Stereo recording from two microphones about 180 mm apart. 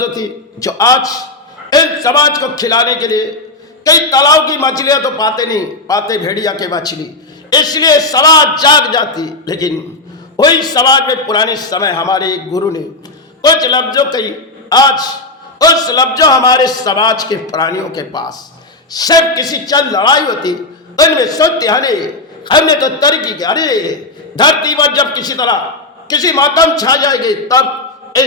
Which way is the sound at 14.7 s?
20° left (ahead or behind).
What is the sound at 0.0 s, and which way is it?
A man's voice, 20° left (ahead or behind).